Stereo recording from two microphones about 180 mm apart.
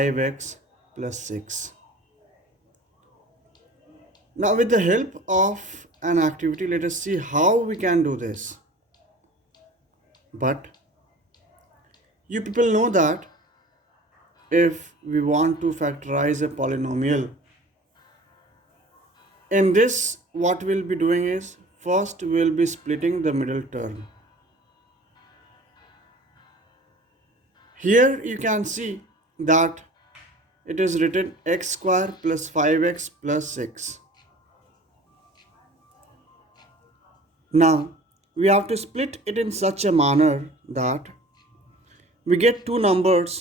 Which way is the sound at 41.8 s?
40° right (ahead or behind).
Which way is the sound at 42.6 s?
35° right (ahead or behind).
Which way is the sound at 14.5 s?
45° right (ahead or behind).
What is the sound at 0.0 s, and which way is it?
A man's voice, 45° right (ahead or behind).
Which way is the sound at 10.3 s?
45° right (ahead or behind).